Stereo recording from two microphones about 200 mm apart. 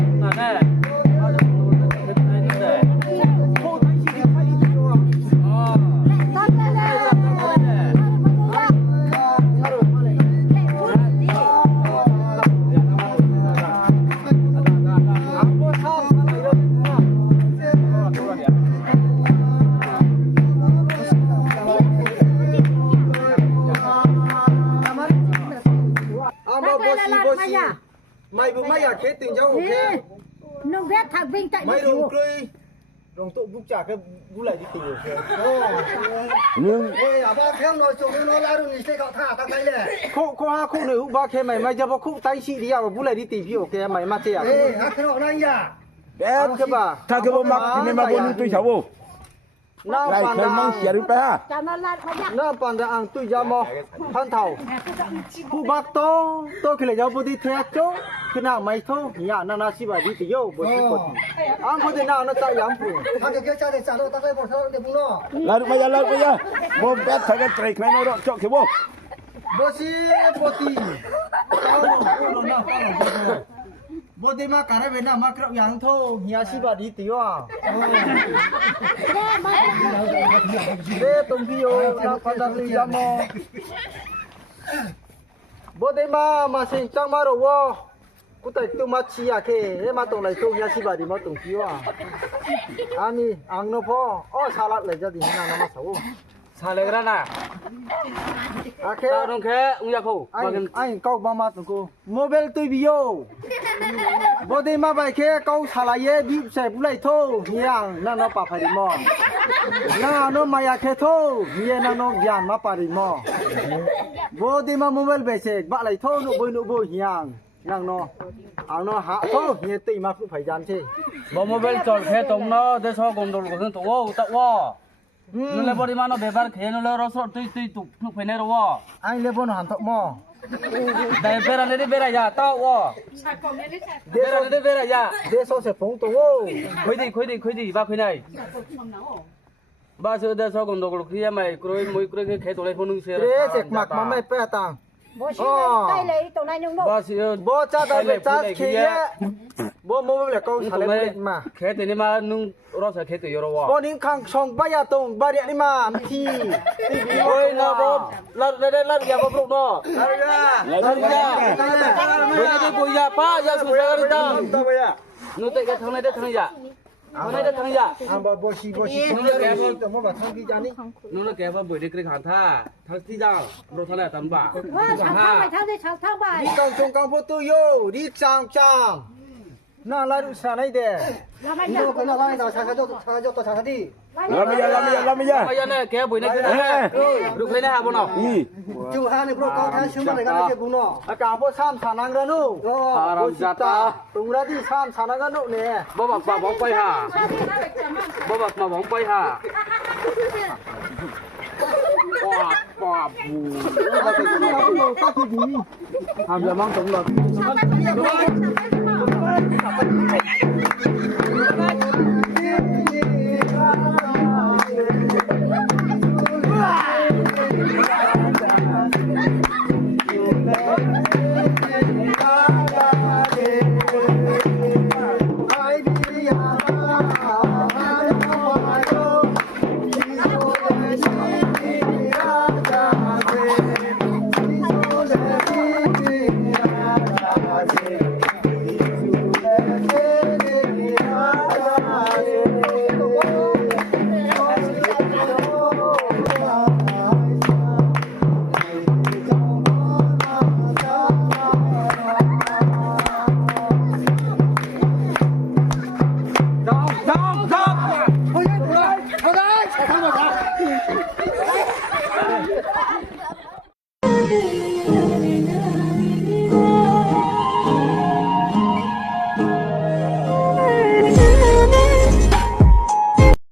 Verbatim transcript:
mày bố mày à khế tình cháu ok nông vét thằng vinh tại mày đồng cười đồng tụ bút trả cái bút lại đi tình ok nhưng ôi à ba khéo nói chung nó la rồi sẽ cọ thả tao cái này khô khô ha khô này hút ba khe mày mày giờ bao khô tay xị đi à bút lại đi tìm ok mày mà chơi à ê hả cái nó này à bé cái bà thằng cái bố mặc thì mày mà bố tôi cháu bố nào bàn đang xỉa đi bé nào bàn đang tôi ra mò thân thầu hút bạc to tôi khi lại nhau bút đi theo chỗ cái nào mày thôi nhà nó nó chỉ bảo đi tiêu bớt bớt anh có thể nào nó chạy lắm rồi thằng cái kia chạy để trả đâu tao lấy một thằng để bung nó là được bây giờ là bây giờ bom cắt thằng cái trade này nó chọn cái bom bớt xí bớt đi bớt đi mà cả này bên nào mà cái dạng thôi nhà chỉ bảo đi tiêu à để tung tiêu nó còn đang đi ra mò bớt đi mà mà xin trang mà rồiกูแต่ตัวมาชี้อะแค่เอ๊ะมาตรงไหนตรงยาชีบาดีมาตรงที่ว่าอันนี้อังโนพ่ออ๋อชาลัดเลยจะดีนะน้ำมาสาวชาเลยกันนะโอเคตรงแค่อุ้งยาคู่ไอ้ไอ้เก้าบ้ามาตรงกูโมเบลตัวบิโอบดีมาไปแค่เก้าชาลายเย่บีบใส่ผู้ไล่โถยังนั่นน้องป่าพาริมอน้าน้องมายาแค่โถยังนั่นน้องยานมาพาริมอบดีมาโมเบลเบสเซบ้าไล่โถนุบุยนุบุยยังนั่งนอเอานอหาโต้เฮียตีมาผู้ไผ่ยันที่บ่มาเป็นจอดแค่ตรงนอเดชอกงดลก็ถึงตัวตะวอนั่นเลยบริมาณเบบาร์เขนเลยรสตุยตุยตุผู้ไผ่เนรวอไอ้เล็บนหันตะมอแต่เบราเนดิเบรายาตะวอเบราเนดิเบรายาเดชเสพงตัวคุยดีคุยดีคุยดีบ้าคุยไหนบ้าเสือเดชอกงดลขี้ยังไม่กลัวมวยกลัวแค่ตัวเล็กคนนึงเสียเดชหมักมาไม่เปะตังบ่สิได้เลยตรงนั้นยังบ่สิบ่จ้าได้เลยจ้าขี้บ่โมบ่เลยก็ทะเลมาแค่แต่นี่มานุ่งรถแค่ตัวอยู่ว่าบ่นิ่งข้างช่องบ่ยาตรงบ่เรียนี่มาที่ที่โอ้ยนะบ่ลัดได้ลัดอย่าบ่ปลุกเนาะลัดอย่าลัดอย่าบ่ได้กูอย่าป้าอย่าสุดๆกันตาบ่ยานู่นแต่ก็ทางไหนได้ทางยาทางไหนได้ทางยาอ่าบ่บ่สิบ่สินู่นแกบ่ต้องบ่ทางที่จานี่นู่นแกบ่บ่ได้กระขันท่าทางที่จ้างรถทางไหนตำบ่ว่าทางไปทางได้ทางทางไปนี่กองจงกองพ่อตู้โยนี่จางจางน่าลาดูสาไหนเด้นี่ก็เป็นอะไรนะชาชาโตชาโตชาชาดีลามิยาลามิยาลามิยาลามิยาเนี่ยแกบ่ได้คือนะดูใครนะบ่เนาะจูหานี่พวกเขาแท้ชื่อมันกันเก็บบุญเนาะอากาศพวกซ้ำสานังกันนู่อารามจัตตาตรงราที่ซ้ำสานังกันนู่เนี่ยบ่บักบ่บ่ไปหาบ่บักมาบ่ไปหาปาปาบูก็คือก็คือดีทำแล้วมั่งตรงหลัก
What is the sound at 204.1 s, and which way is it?
A man's voice, 55° left (ahead or behind).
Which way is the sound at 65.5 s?
20° right (ahead or behind).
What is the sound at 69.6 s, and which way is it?
Speech, 60° right (ahead or behind).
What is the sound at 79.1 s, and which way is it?
Speech, 25° left (ahead or behind).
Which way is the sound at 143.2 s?
10° right (ahead or behind).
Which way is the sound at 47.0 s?
15° right (ahead or behind).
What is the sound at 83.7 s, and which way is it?
Speech, 35° left (ahead or behind).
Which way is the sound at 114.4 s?
15° right (ahead or behind).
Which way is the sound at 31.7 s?
55° right (ahead or behind).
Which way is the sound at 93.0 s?
5° right (ahead or behind).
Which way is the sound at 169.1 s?
55° right (ahead or behind).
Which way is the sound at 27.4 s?
55° left (ahead or behind).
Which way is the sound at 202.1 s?
50° left (ahead or behind).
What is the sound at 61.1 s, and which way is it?
Speech, 45° left (ahead or behind).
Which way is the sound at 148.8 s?
5° right (ahead or behind).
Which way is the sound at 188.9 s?
60° left (ahead or behind).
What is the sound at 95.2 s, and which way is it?
Speech, 50° left (ahead or behind).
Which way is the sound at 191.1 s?
Centre (ahead or behind).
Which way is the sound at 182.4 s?
50° left (ahead or behind).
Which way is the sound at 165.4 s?
5° left (ahead or behind).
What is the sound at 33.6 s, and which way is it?
A man's voice, 40° right (ahead or behind).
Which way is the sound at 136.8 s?
15° left (ahead or behind).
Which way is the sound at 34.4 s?
30° right (ahead or behind).